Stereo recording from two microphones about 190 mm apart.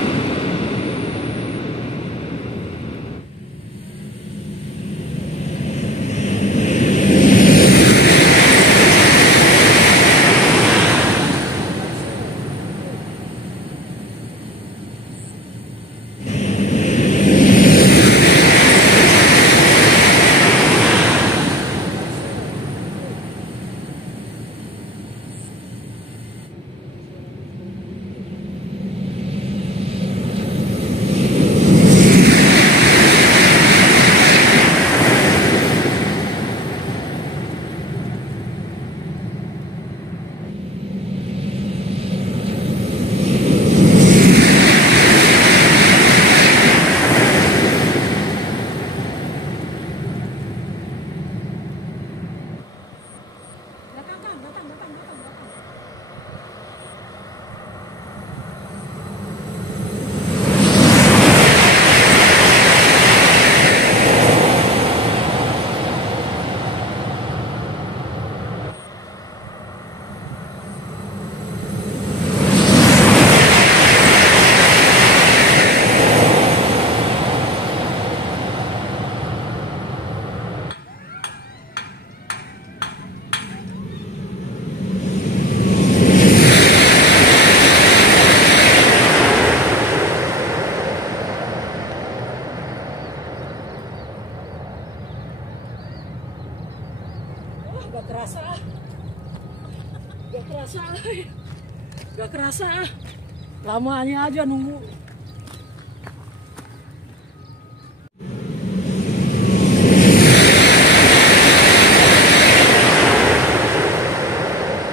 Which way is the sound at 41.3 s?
30° right (ahead or behind).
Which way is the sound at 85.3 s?
45° left (ahead or behind).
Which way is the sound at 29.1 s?
30° right (ahead or behind).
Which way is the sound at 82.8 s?
60° left (ahead or behind).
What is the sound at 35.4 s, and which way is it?
Vehicle, 20° left (ahead or behind).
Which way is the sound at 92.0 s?
20° right (ahead or behind).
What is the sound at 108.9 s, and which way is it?
Vehicle, 40° left (ahead or behind).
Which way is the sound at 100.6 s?
40° right (ahead or behind).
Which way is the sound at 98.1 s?
35° right (ahead or behind).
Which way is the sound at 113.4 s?
10° right (ahead or behind).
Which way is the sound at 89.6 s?
10° right (ahead or behind).